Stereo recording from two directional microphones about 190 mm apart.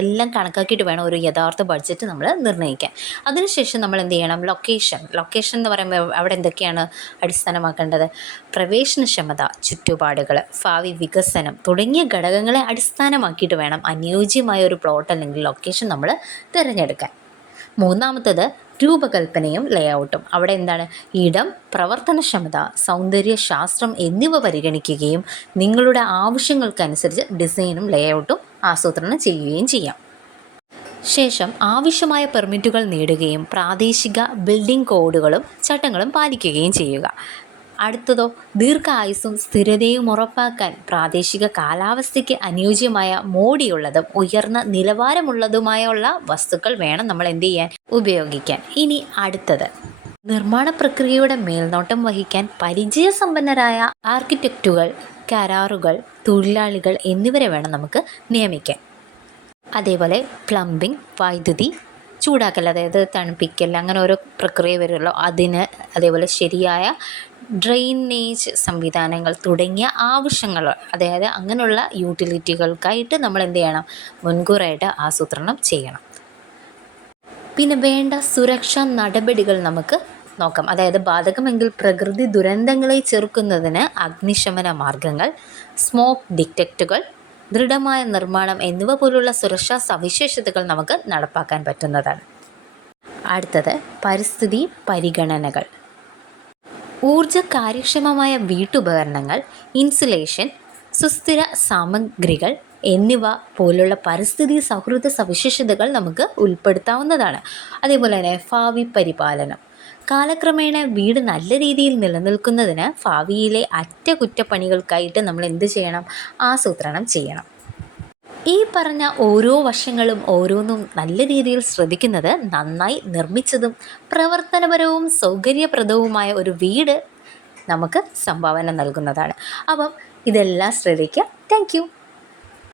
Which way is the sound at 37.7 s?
35° right (ahead or behind).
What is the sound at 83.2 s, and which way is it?
A woman's voice, 30° right (ahead or behind).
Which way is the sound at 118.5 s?
20° right (ahead or behind).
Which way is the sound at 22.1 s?
25° right (ahead or behind).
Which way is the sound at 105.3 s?
30° right (ahead or behind).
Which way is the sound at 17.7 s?
25° right (ahead or behind).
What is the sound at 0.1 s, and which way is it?
A woman's voice, 35° right (ahead or behind).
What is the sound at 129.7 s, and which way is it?
A woman's voice, 15° right (ahead or behind).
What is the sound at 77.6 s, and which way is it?
A woman's voice, 20° right (ahead or behind).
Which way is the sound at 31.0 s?
25° right (ahead or behind).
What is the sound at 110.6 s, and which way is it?
A woman's voice, 30° right (ahead or behind).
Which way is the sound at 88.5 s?
30° right (ahead or behind).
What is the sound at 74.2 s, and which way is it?
Speech, 50° right (ahead or behind).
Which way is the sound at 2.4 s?
35° right (ahead or behind).